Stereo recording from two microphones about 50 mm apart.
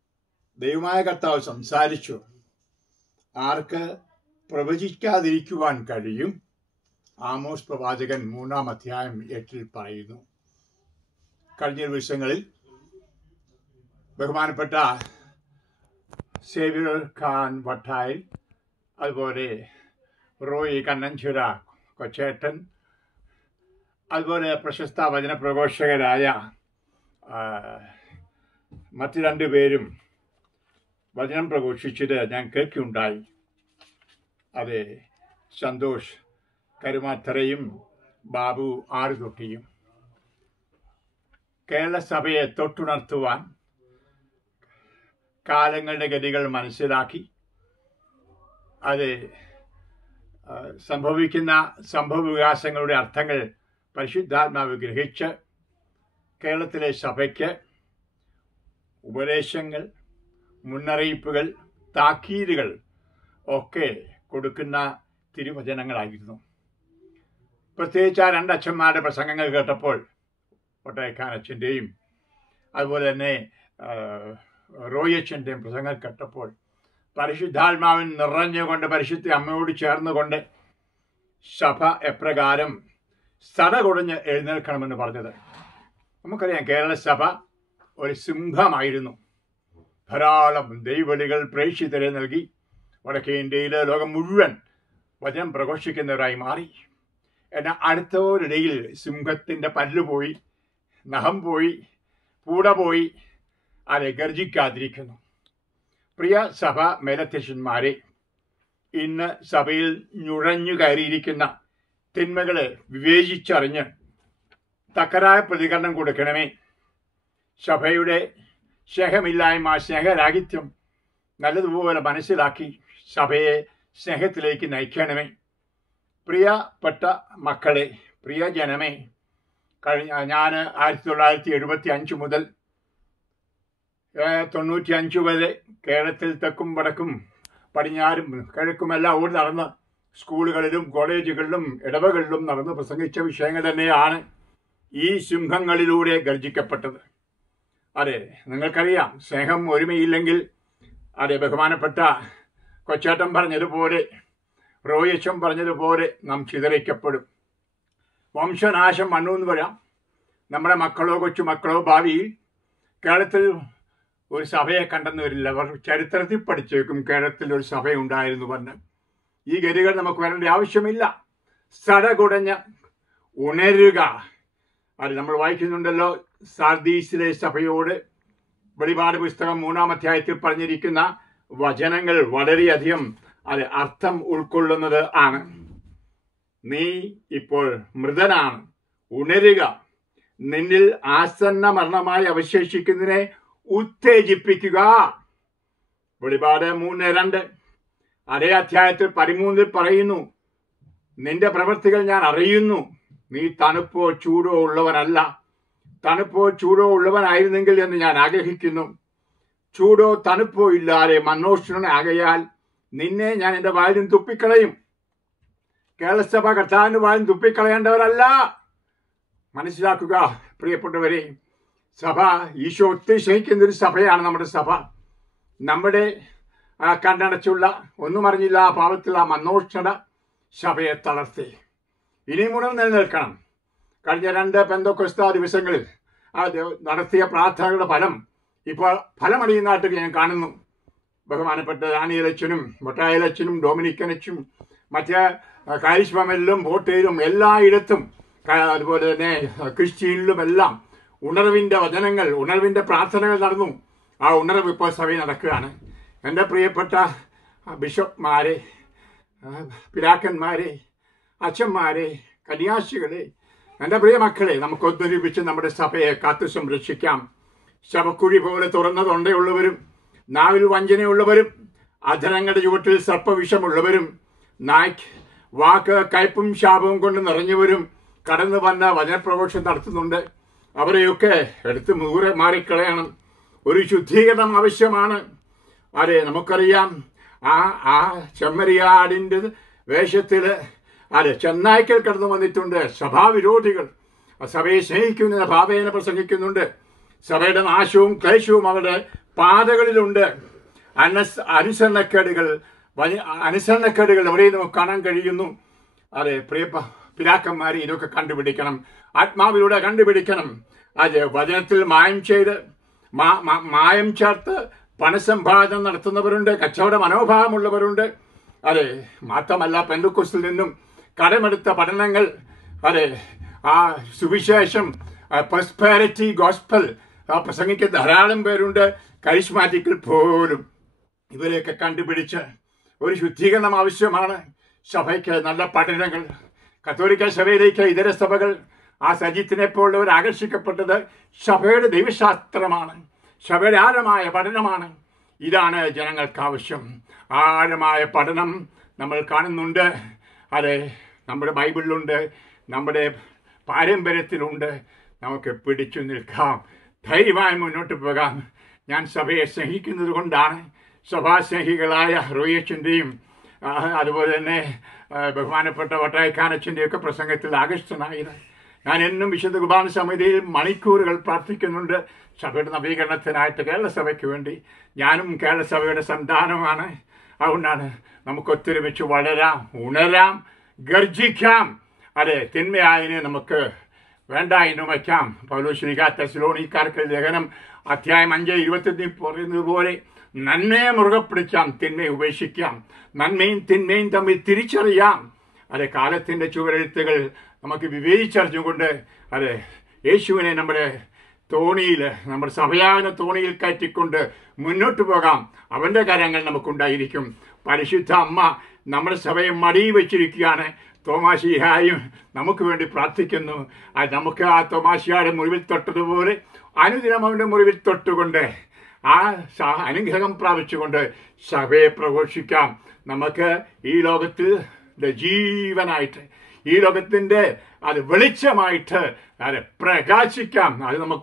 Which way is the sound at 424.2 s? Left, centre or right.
Centre.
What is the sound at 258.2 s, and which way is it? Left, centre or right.
Speech, left.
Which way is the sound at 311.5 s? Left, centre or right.
Centre.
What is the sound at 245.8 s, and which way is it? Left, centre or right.
Speech, left.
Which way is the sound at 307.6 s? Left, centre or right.
Left.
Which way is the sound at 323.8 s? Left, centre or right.
Centre.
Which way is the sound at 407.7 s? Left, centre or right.
Centre.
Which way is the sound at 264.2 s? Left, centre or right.
Centre.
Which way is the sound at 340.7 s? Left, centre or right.
Centre.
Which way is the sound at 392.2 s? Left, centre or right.
Centre.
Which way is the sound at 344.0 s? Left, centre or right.
Right.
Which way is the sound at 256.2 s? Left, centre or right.
Centre.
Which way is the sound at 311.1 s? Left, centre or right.
Left.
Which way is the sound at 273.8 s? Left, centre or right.
Left.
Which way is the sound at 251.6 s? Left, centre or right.
Left.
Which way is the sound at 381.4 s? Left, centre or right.
Centre.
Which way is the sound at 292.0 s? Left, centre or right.
Left.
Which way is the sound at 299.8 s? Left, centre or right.
Centre.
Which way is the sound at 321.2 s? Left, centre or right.
Centre.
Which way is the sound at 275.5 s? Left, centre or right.
Left.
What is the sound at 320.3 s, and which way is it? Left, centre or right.
Speech, centre.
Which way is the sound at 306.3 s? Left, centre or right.
Centre.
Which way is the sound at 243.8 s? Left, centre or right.
Centre.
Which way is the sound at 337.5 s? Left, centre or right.
Centre.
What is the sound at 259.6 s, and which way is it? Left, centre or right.
Speech, centre.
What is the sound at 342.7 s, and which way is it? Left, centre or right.
Speech, right.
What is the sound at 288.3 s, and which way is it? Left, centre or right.
Speech, centre.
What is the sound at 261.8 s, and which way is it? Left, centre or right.
Speech, centre.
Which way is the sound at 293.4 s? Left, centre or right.
Centre.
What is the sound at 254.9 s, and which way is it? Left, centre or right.
Speech, left.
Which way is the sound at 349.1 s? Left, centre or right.
Centre.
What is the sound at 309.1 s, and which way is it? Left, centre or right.
Speech, centre.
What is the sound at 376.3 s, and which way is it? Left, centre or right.
A man's voice, right.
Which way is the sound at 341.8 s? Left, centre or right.
Centre.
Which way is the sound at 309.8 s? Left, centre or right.
Centre.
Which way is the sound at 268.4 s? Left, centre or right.
Centre.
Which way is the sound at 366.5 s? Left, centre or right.
Centre.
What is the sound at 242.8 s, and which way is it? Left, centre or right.
Speech, centre.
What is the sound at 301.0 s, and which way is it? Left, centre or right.
A man's voice, left.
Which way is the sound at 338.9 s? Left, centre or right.
Centre.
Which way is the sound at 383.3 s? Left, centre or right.
Centre.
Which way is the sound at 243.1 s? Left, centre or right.
Left.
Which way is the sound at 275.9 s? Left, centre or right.
Left.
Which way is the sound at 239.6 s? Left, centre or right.
Centre.